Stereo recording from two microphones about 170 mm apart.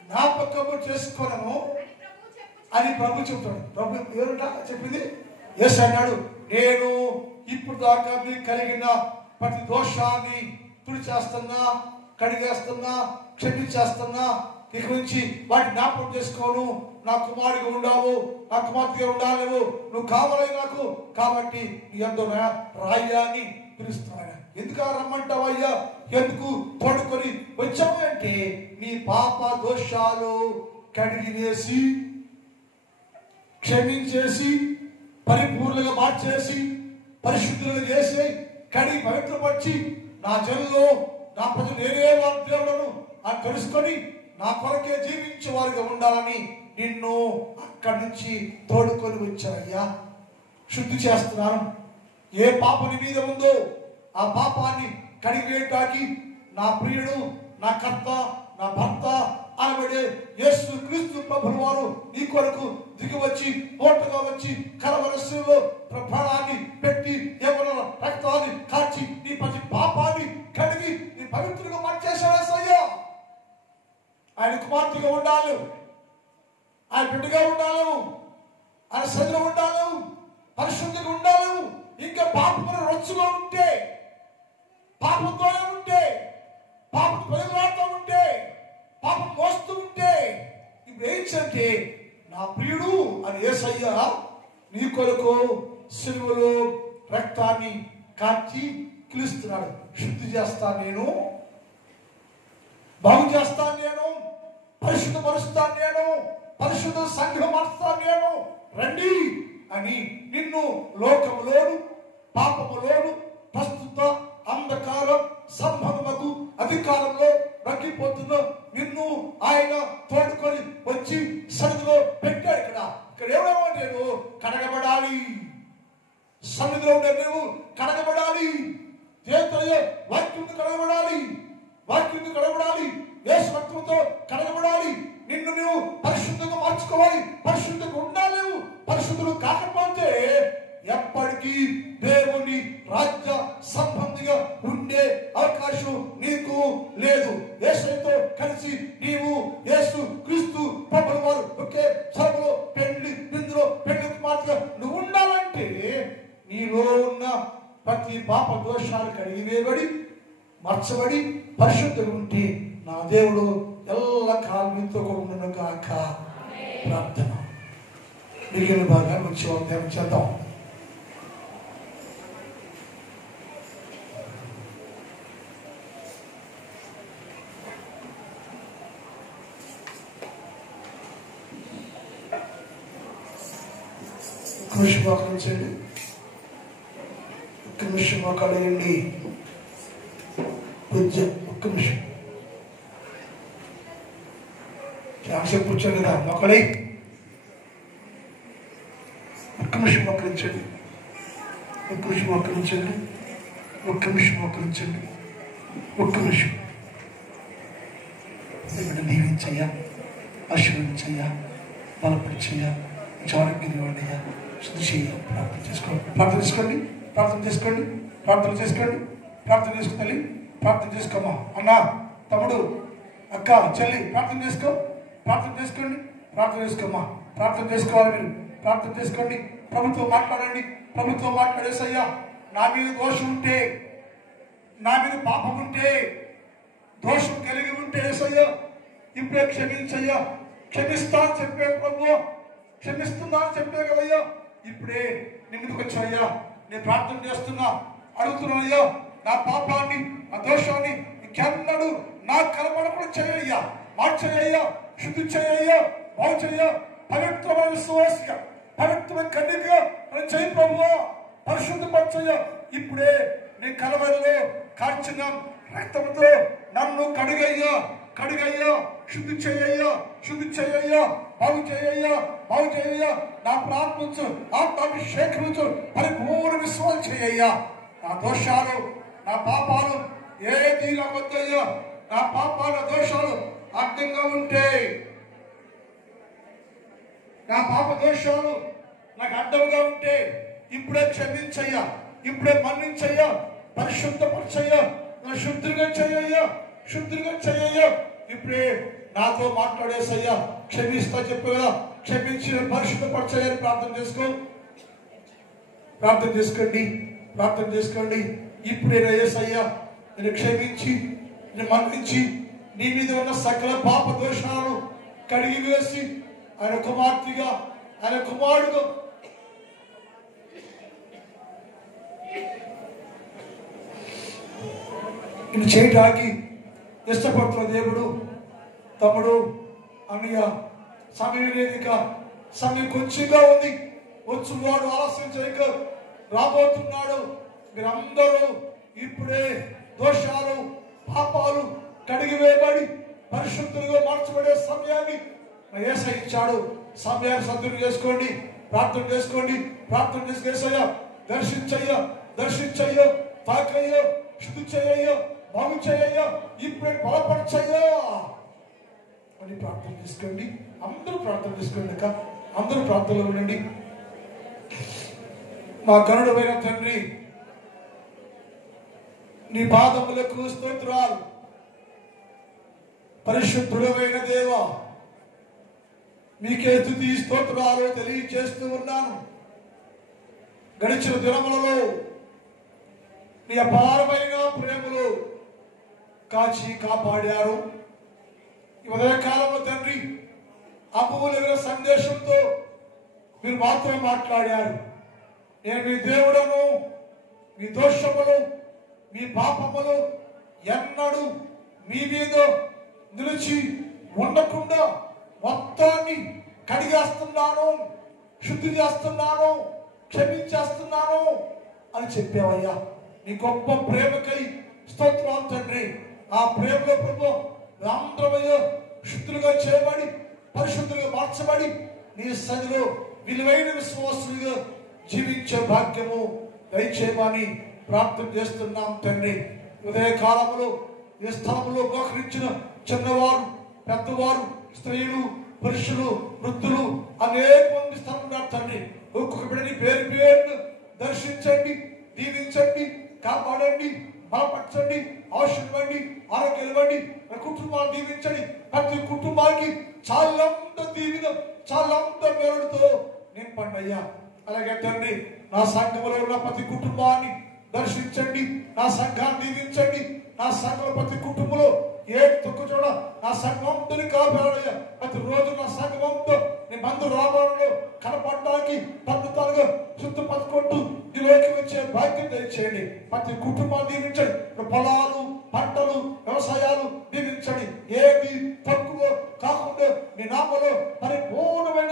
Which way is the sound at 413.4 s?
35° left (ahead or behind).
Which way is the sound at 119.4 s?
35° left (ahead or behind).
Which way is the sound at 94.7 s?
30° left (ahead or behind).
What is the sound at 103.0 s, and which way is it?
A man's voice, 30° left (ahead or behind).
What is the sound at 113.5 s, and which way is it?
Music, 30° left (ahead or behind).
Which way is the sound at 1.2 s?
30° left (ahead or behind).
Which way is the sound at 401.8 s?
35° left (ahead or behind).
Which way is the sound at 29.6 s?
30° left (ahead or behind).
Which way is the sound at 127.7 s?
30° left (ahead or behind).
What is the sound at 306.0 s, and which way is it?
A man's voice, 30° left (ahead or behind).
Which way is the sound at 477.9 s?
35° left (ahead or behind).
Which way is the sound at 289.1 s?
45° left (ahead or behind).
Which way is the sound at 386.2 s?
35° left (ahead or behind).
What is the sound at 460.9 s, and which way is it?
Speech, 35° left (ahead or behind).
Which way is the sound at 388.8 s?
35° left (ahead or behind).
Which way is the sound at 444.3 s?
35° left (ahead or behind).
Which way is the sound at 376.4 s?
35° left (ahead or behind).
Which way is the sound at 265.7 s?
15° left (ahead or behind).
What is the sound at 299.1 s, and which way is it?
A man's voice, 40° left (ahead or behind).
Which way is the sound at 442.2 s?
35° left (ahead or behind).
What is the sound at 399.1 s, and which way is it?
A man's voice, 35° left (ahead or behind).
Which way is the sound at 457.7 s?
35° left (ahead or behind).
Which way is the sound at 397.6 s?
35° left (ahead or behind).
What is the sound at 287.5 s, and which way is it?
A man's voice, 70° left (ahead or behind).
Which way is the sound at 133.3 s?
30° left (ahead or behind).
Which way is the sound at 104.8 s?
35° left (ahead or behind).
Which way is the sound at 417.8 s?
35° left (ahead or behind).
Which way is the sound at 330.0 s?
35° left (ahead or behind).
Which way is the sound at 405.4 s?
35° left (ahead or behind).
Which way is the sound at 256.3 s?
25° right (ahead or behind).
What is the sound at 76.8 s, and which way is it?
Speech, 30° left (ahead or behind).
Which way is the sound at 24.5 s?
30° left (ahead or behind).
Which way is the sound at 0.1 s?
35° left (ahead or behind).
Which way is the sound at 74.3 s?
30° left (ahead or behind).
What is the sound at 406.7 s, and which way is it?
A man's voice, 35° left (ahead or behind).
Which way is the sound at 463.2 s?
35° left (ahead or behind).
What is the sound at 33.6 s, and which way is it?
Speech, 30° left (ahead or behind).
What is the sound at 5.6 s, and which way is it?
A man's voice, 30° left (ahead or behind).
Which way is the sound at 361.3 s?
35° left (ahead or behind).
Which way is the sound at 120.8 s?
30° left (ahead or behind).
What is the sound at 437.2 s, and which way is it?
A man's voice, 35° left (ahead or behind).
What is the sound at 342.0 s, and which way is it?
Music, 35° left (ahead or behind).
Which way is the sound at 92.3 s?
30° left (ahead or behind).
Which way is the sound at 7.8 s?
30° left (ahead or behind).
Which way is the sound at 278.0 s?
30° right (ahead or behind).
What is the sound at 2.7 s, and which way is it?
A man's voice, 30° left (ahead or behind).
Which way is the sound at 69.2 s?
30° left (ahead or behind).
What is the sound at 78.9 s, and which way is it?
Speech, 30° left (ahead or behind).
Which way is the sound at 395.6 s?
35° left (ahead or behind).